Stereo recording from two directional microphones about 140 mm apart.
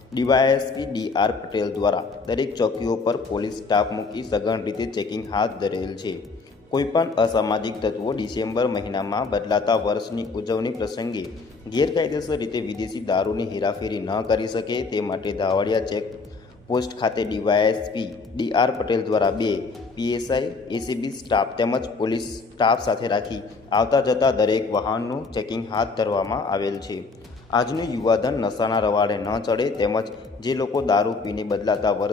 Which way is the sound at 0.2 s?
30° left (ahead or behind).